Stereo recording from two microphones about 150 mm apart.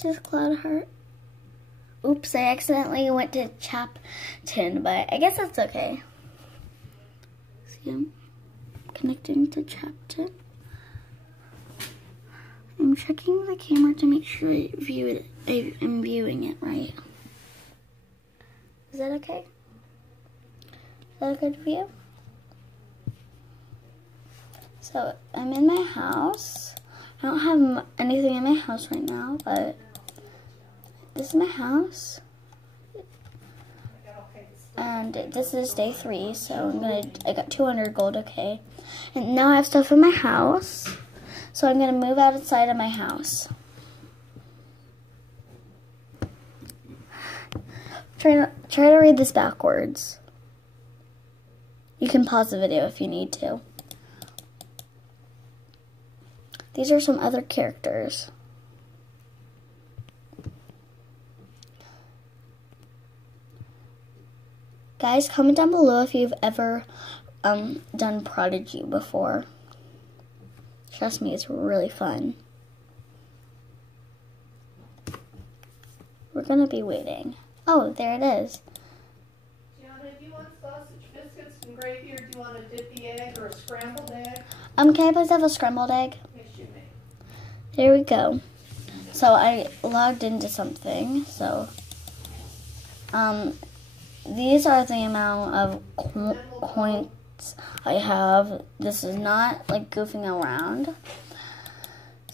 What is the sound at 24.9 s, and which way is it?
Speech, 35° right (ahead or behind).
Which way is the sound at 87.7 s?
35° right (ahead or behind).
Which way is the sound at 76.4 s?
35° right (ahead or behind).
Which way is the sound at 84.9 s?
40° right (ahead or behind).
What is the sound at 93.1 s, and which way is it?
Speech, 40° right (ahead or behind).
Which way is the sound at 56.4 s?
35° right (ahead or behind).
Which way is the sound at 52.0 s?
25° right (ahead or behind).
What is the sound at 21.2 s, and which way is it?
Speech, 30° right (ahead or behind).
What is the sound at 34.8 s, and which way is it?
A woman's voice, 30° right (ahead or behind).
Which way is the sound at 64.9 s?
40° right (ahead or behind).